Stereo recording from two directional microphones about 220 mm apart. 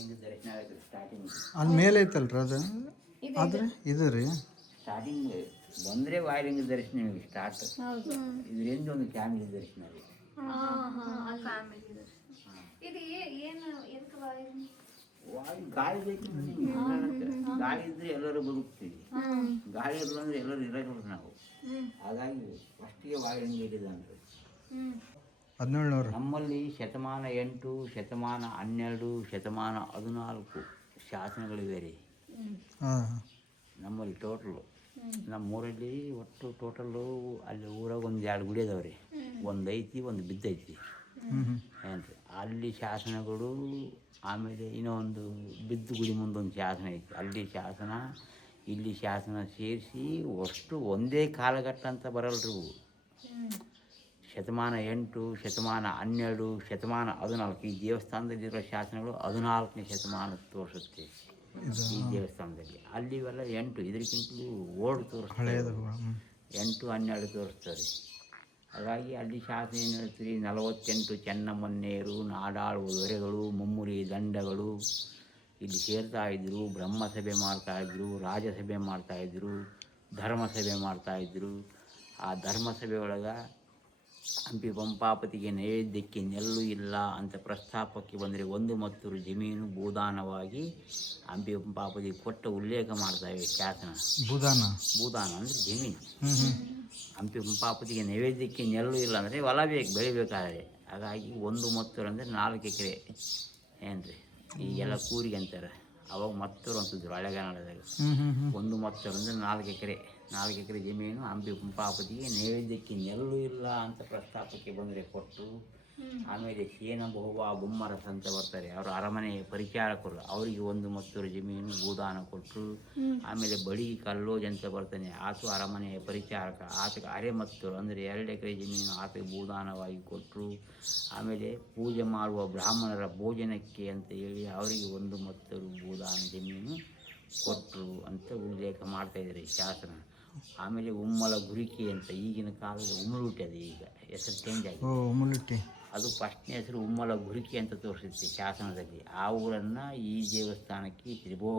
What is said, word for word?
ಅಲ್ಲಿ ಮೇಲೆ ಐತಲ್ರಿ ಅದು ಆದ್ರೆ ಇದು ರೀ ಸ್ಟಾರ್ಟಿಂಗ್ ಬಂದರೆ ವಾಯುಲಿಂಗ ದರ್ಶನ ನಿಮಗೆ ಸ್ಟಾರ್ಟ್ ಇದರಿಂದ ಒಂದು ಫ್ಯಾಮಿಲಿ ದರ್ಶನ ರೀ. ವಾಯು ಗಾಳಿ ಬೇಕು, ಗಾಳಿ ಇದ್ರೆ ಎಲ್ಲರೂ ಬದುಕ್ತೀವಿ, ಗಾಳಿ ಇರಲ್ಲ ಅಂದ್ರೆ ಎಲ್ಲರೂ ಇರೋಲ್ಲ ನಾವು. ಹಾಗಾಗಿ ಫಸ್ಟಿಗೆ ವಾಯುಲಿಂಗ ಇಟ್ಟಿದ್ದಾನ್ರಿ. ನಮ್ಮಲ್ಲಿ ಶತಮಾನ ಎಂಟು, ಶತಮಾನ ಹನ್ನೆರಡು, ಶತಮಾನ ಹದಿನಾಲ್ಕು ಶಾಸನಗಳಿವೆ ರೀ ನಮ್ಮಲ್ಲಿ ಟೋಟಲು. ನಮ್ಮೂರಲ್ಲಿ ಒಟ್ಟು ಟೋಟಲ್ಲು ಅಲ್ಲಿ ಊರಾಗ ಒಂದು ಎರಡು ಗುಡಿ ಅದಾವೆ ರೀ. ಒಂದು ಐತಿ, ಒಂದು ಬಿದ್ದೈತಿ ಏನು ರೀ. ಅಲ್ಲಿ ಶಾಸನಗಳು, ಆಮೇಲೆ ಇನ್ನೊಂದು ಬಿದ್ದು ಗುಡಿ ಮುಂದೊಂದು ಶಾಸನ ಐತಿ, ಅಲ್ಲಿ ಶಾಸನ ಇಲ್ಲಿ ಶಾಸನ ಸೇರಿಸಿ ಅಷ್ಟು ಒಂದೇ ಕಾಲಘಟ್ಟ ಅಂತ ಬರಲ್ರಿ. ಶತಮಾನ ಎಂಟು, ಶತಮಾನ ಹನ್ನೆರಡು, ಶತಮಾನ ಹದಿನಾಲ್ಕು ಈ ದೇವಸ್ಥಾನದಲ್ಲಿರೋ ಶಾಸನಗಳು ಹದಿನಾಲ್ಕನೇ ಶತಮಾನ ತೋರಿಸುತ್ತೆ ಈ ದೇವಸ್ಥಾನದಲ್ಲಿ. ಅಲ್ಲಿ ಇವೆಲ್ಲ ಎಂಟು, ಇದಕ್ಕಿಂತಲೂ ಓಲ್ಡ್ ತೋರಿಸ್ತಾರೆ, ಎಂಟು ಹನ್ನೆರಡು ತೋರಿಸ್ತಾರೆ. ಹಾಗಾಗಿ ಅಲ್ಲಿ ಶಾಸನ ಏನು ಹೇಳ್ತೀರಿ, ನಲವತ್ತೆಂಟು ಚೆನ್ನಮನ್ನೇರು, ನಾಡಾಳುವ ದೊರೆಗಳು, ಮುಮ್ಮುರಿ ದಂಡಗಳು ಇಲ್ಲಿ ಸೇರ್ತಾಯಿದ್ರು, ಬ್ರಹ್ಮಸಭೆ ಮಾಡ್ತಾಯಿದ್ರು, ರಾಜಸಭೆ ಮಾಡ್ತಾಯಿದ್ರು, ಧರ್ಮಸಭೆ ಮಾಡ್ತಾಯಿದ್ರು. ಆ ಧರ್ಮಸಭೆ ಒಳಗೆ ಹಂಪಿ ಪಂಪಾಪತಿಗೆ ನೈವೇದ್ಯಕ್ಕೆ ನೆಲ್ಲು ಇಲ್ಲ ಅಂತ ಪ್ರಸ್ತಾಪಕ್ಕೆ ಬಂದರೆ ಒಂದು ಮತ್ತೂರು ಜಮೀನು ಭೂದಾನವಾಗಿ ಹಂಪಿ ಪಂಪಾಪತಿಗೆ ಕೊಟ್ಟ ಉಲ್ಲೇಖ ಮಾಡ್ತಾಯಿವೆ ಶಾಸನ. ಭೂದಾನ ಭೂದಾನ ಅಂದರೆ ಜಮೀನು. ಹಂಪಿ ಪಂಪಾಪತಿಗೆ ನೈವೇದ್ಯಕ್ಕೆ ನೆಲ್ಲು ಇಲ್ಲ ಅಂದರೆ ಹೊಲ ಬೇಕು, ಬೆಳಿಬೇಕಾದ್ರೆ. ಹಾಗಾಗಿ ಒಂದು ಮತ್ತೂರು ಅಂದರೆ ನಾಲ್ಕು ಎಕರೆ ಏನು ರೀ, ಈಗೆಲ್ಲ ಕೂರಿಗೆ ಅಂತಾರೆ, ಅವಾಗ ಮತ್ತೂರು ಅಂತಿದ್ರು ಹಳೆಗನ್ನಡದಾಗ. ಒಂದು ಮತ್ತೂರು ಅಂದರೆ ನಾಲ್ಕು ಎಕರೆ ನಾಲ್ಕು ಎಕರೆ ಜಮೀನು ಹಂಪಿ ಪಂಪಾಪತಿಗೆ ನೈವೇದ್ಯಕ್ಕೆ ನೆಲ್ಲು ಇಲ್ಲ ಅಂತ ಪ್ರಸ್ತಾಪಕ್ಕೆ ಬಂದರೆ ಕೊಟ್ಟು, ಆಮೇಲೆ ಸೇನ ಬಹುಬಾ ಬೊಮ್ಮರಸ ಅಂತ ಬರ್ತಾರೆ, ಅವರು ಅರಮನೆ ಪರಿಚಾರಕರು, ಅವರಿಗೆ ಒಂದು ಮತ್ತೂರು ಜಮೀನು ಭೂದಾನ ಕೊಟ್ಟರು. ಆಮೇಲೆ ಬಡಿ ಕಲ್ಲೋಜ್ ಅಂತ ಬರ್ತಾನೆ, ಆತ ಅರಮನೆಯ ಪರಿಚಾರಕ, ಆತಗೆ ಅರೆ ಮತ್ತೂರು ಅಂದರೆ ಎರಡು ಎಕರೆ ಜಮೀನು ಆತಗೆ ಭೂದಾನವಾಗಿ ಕೊಟ್ಟರು. ಆಮೇಲೆ ಪೂಜೆ ಮಾಡುವ ಬ್ರಾಹ್ಮಣರ ಭೋಜನಕ್ಕೆ ಅಂತ ಹೇಳಿ ಅವರಿಗೆ ಒಂದು ಮತ್ತೂರು ಭೂದಾನ ಜಮೀನು ಕೊಟ್ಟರು ಅಂತ ಉಲ್ಲೇಖ ಮಾಡ್ತಾಯಿದ್ದಾರೆ ಶಾಸನ. ಆಮೇಲೆ ಉಮ್ಮಲ ಗುರಿಕೆ ಅಂತ ಈಗಿನ ಕಾಲದ ಉಮ್ಮಲುಟ್ಟಿ, ಅದು ಈಗ ಹೆಸರು ಚೇಂಜ್ ಆಗಿದೆ. ಅದು ಫಸ್ಟ್ನೇ ಹೆಸರು ಉಮ್ಮಲ ಗುರಿಕೆ ಅಂತ ತೋರಿಸುತ್ತೆ ಶಾಸನದಲ್ಲಿ. ಆ ಊರನ್ನು ಈ ದೇವಸ್ಥಾನಕ್ಕೆ ತ್ರಿಭೋ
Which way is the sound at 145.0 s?
15° left (ahead or behind).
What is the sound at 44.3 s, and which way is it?
Speech, centre (ahead or behind).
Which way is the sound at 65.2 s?
5° left (ahead or behind).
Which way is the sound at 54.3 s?
Centre (ahead or behind).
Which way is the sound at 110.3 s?
15° right (ahead or behind).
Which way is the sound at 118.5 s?
5° right (ahead or behind).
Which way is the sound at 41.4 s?
5° left (ahead or behind).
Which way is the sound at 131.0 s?
Centre (ahead or behind).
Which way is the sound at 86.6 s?
Centre (ahead or behind).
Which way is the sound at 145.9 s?
5° left (ahead or behind).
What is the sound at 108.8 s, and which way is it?
Speech, 5° right (ahead or behind).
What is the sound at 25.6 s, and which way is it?
Speech, 10° left (ahead or behind).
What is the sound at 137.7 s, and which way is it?
Speech, centre (ahead or behind).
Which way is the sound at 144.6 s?
Centre (ahead or behind).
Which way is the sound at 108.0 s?
15° left (ahead or behind).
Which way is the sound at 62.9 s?
5° right (ahead or behind).